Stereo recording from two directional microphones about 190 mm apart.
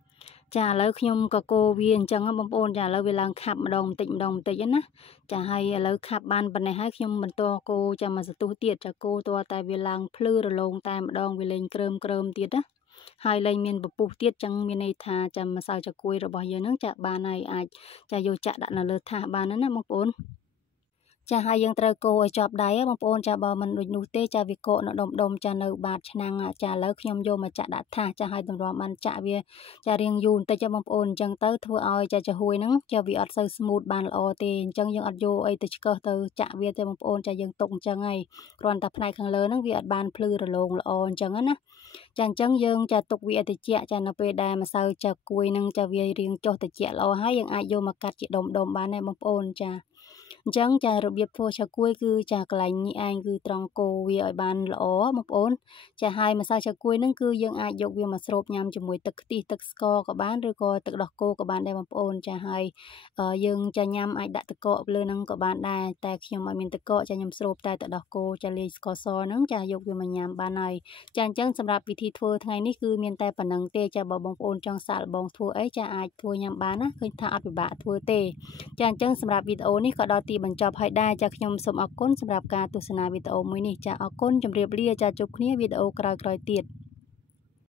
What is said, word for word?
chả lấy nhung có cô viên chẳng bông ôn chả lấy về làng khắp đồng tịnh đồng tịnh á chả hay lấy khắp ban bên này hai nhung mình to cô chả mà tu tiệt chả cô to tại về làng phư rồi lồng tai mà đong về lên cơm cơm tiệt á hai lên miền bục tiết chẳng miền này thà chả mà sao chả cùi rồi bao giờ nước chả ba này ai chả vô chả đạn là lơ thà ba nó bông ôn chả hai dân trời cô ở chọp đáy á bông ôn chả bờ mình nuôi tê chả việc cọ nó đồng đồng chả nở bạt năng chả lấy nhung vô mà chả đã thà chả hai tầm ròm ăn chả về chả riêng dùn tê cho bông ôn chẳng tới thua oi chả chả hui nắng chả vì ở sơ smooth bàn lò tê chẳng dân ở vô ấy từ cơ từ chả về tê bông ôn chả dân tụng chẳng ngày còn tập này khang lớn nắng vì ở bàn phư rồi lồng lò chẳng á chẳng chẳng dân chả tục về từ chả chả nó về đài mà sao chả cùi nắng chả về riêng cho từ chả lò hai dân ai vô mà cắt chị đồng đồng bán này bông ôn chả chẳng chả rụp điệp phô chả cùi cứ chả lạnh như anh cứ tròn cô vì ở bàn lò bông ôn chả hai mà sao chả cùi nắng cứ dân ai dục về mà sộp nhằm cho mùi tực tì tực sco của bán rồi coi tực đọc cô của bạn đây bông ôn chả hai dân chả nhằm ai đã tực cọ lên nắng của bạn đây tại khi mà mình tực cọ chả nhằm sộp tại tực đọc cô chả lì sco so nắng chả dục về mà nhằm bàn này chẳng chẳngสำหรับวิธีทัวร์ไงนี่คือเมียนแต่ปนังเตจะบอกบองโอนจังสารบองทัวร์ไอจะอาจทัวร์ยามบ้านนะเคยท่าอัดบะทัวร์เตจางจังสำหรับวิดีโอนี้ก็ดอตีบรรจบให้ได้จากยมสมอก้นสำหรับการตุสนาวิดีโอมือนี่จะเอาก้นจำเรียบเรียจะจบนี้วิดีโอกลายกลายติด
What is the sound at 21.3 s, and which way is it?
Speech, 35° left (ahead or behind).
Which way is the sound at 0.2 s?
30° left (ahead or behind).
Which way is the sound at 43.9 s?
30° left (ahead or behind).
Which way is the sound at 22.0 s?
35° left (ahead or behind).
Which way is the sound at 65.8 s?
30° left (ahead or behind).